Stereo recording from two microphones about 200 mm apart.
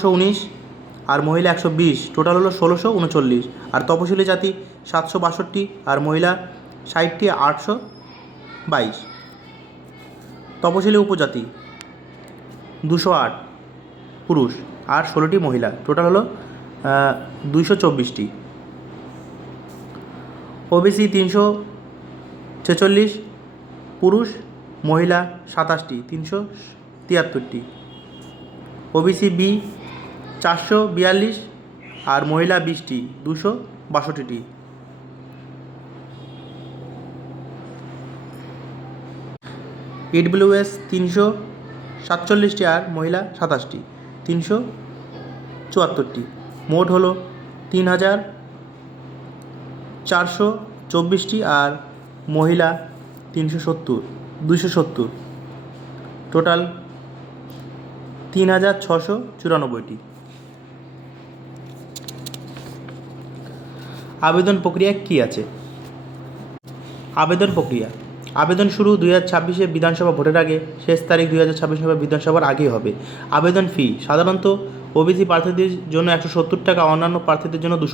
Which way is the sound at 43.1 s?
5° left (ahead or behind).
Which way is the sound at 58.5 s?
10° left (ahead or behind).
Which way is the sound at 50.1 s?
5° left (ahead or behind).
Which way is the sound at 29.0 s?
10° right (ahead or behind).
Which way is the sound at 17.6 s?
10° right (ahead or behind).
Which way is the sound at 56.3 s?
15° right (ahead or behind).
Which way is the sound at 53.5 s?
5° left (ahead or behind).